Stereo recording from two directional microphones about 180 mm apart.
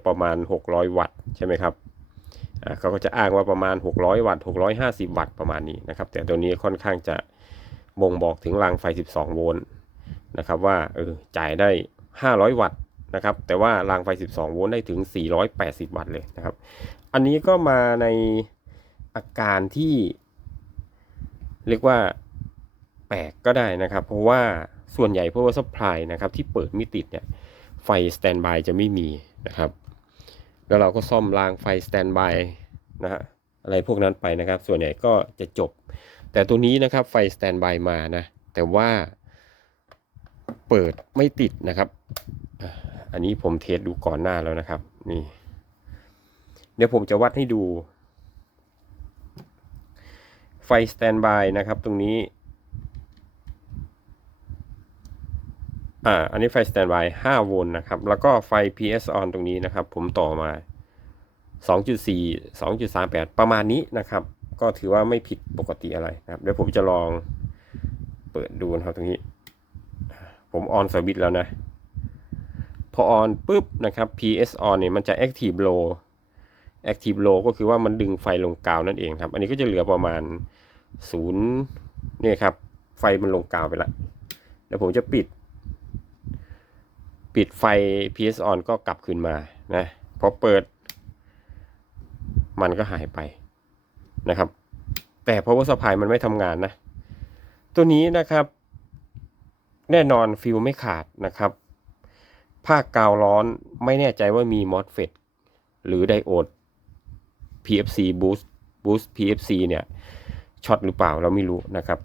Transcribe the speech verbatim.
ประมาณหกร้อยวัตต์ใช่ไหมครับอ่าเขาก็จะอ้างว่าประมาณหกร้อยวัตต์หกร้อยห้าสิบวัตต์ประมาณนี้นะครับแต่ตัวนี้ค่อนข้างจะบ่งบอกถึงรางไฟสิบสองโวลต์นะครับว่าเออจ่ายได้ห้าร้อยวัตต์นะครับแต่ว่ารางไฟสิบสองโวลต์ได้ถึงสี่ร้อยแปดสิบวัตต์เลยนะครับอันนี้ก็มาในอาการที่เรียกว่าแปลกก็ได้นะครับเพราะว่าส่วนใหญ่ power supply นะครับที่เปิดไม่ติดเนี่ยไฟ standby จะไม่มีนะครับแล้วเราก็ซ่อมรางไฟ standby นะฮะอะไรพวกนั้นไปนะครับส่วนใหญ่ก็จะจบแต่ตัวนี้นะครับไฟ standby มานะแต่ว่าเปิดไม่ติดนะครับอันนี้ผมเทสดูก่อนหน้าแล้วนะครับนี่เดี๋ยวผมจะวัดให้ดูไฟ standby นะครับตรงนี้อ่าอันนี้ไฟ standby ห้าโวลต์นะครับแล้วก็ไฟ พี เอส on ตรงนี้นะครับผมต่อมา สองจุดสี่ สองจุดสามแปด ประมาณนี้นะครับก็ถือว่าไม่ผิดปกติอะไรนะครับเดี๋ยวผมจะลองเปิดดูนะครับตรงนี้ผมออนสวิตช์แล้วนะพอออนปุ๊บนะครับ พี เอส on เนี่ยมันจะ active low active low ก็คือว่ามันดึงไฟลงกาวนั่นเองครับอันนี้ก็จะเหลือประมาณศูนย์เนี่ยครับไฟมันลงกาวไปแล้วแล้วผมจะปิดปิดไฟ พี เอส on ก็กลับคืนมานะพอเปิดมันก็หายไปนะครับแต่ power supply มันไม่ทำงานนะตัวนี้นะครับแน่นอนฟิวไม่ขาดนะครับภาคกาวร้อนไม่แน่ใจว่ามี มอสเฟต หรือไดโอด พี เอฟ ซี boost boost พี เอฟ ซี เนี่ยช็อตหรือเปล่าเราไม่รู้นะครับ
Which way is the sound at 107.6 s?
5° right (ahead or behind).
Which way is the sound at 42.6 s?
30° right (ahead or behind).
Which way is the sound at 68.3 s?
10° left (ahead or behind).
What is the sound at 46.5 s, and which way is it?
Speech, 20° left (ahead or behind).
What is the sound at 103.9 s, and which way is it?
Speech, 10° right (ahead or behind).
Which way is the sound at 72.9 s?
5° left (ahead or behind).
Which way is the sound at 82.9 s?
20° left (ahead or behind).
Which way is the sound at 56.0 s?
5° left (ahead or behind).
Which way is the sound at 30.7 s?
65° right (ahead or behind).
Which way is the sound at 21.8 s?
10° right (ahead or behind).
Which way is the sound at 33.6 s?
30° left (ahead or behind).